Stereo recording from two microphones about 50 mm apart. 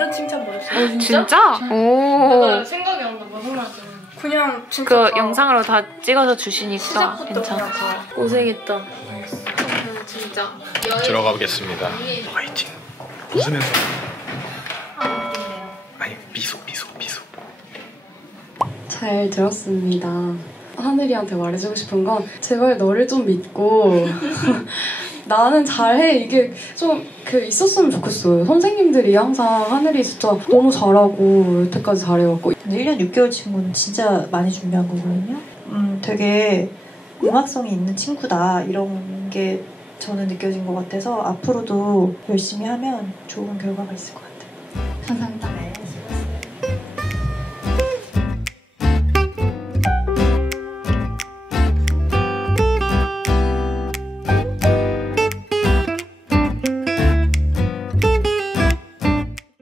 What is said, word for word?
칭찬 받았어요. 어, 진짜? 진짜? 오. 내가 생각이 안 나. 무슨 말인지. 그냥 진짜 그 영상으로 다 찍어서 주시니까 괜찮아. 고생했다. 진짜. 들어가 보겠습니다. 화이팅. 웃으면서. 아, 아니 미소 미소 미소. 잘 들었습니다. 하늘이한테 말해주고 싶은 건 제발 너를 좀 믿고 나는 잘해 이게 좀 그 있었으면 좋겠어요. 선생님들이 항상 하늘이 진짜 너무 잘하고 여태까지 잘해갖고 일 년 육 개월 친구는 진짜 많이 준비한 거거든요. 음, 되게 음악성이 있는 친구다 이런 게 저는 느껴진 것 같아서 앞으로도 열심히 하면 좋은 결과가 있을 것 같아요. 감사합니다. 네.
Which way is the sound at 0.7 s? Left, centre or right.
Right.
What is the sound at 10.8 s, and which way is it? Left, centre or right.
Speech, centre.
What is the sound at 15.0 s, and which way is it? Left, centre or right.
Music, centre.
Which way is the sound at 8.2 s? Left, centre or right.
Right.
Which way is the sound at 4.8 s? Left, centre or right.
Right.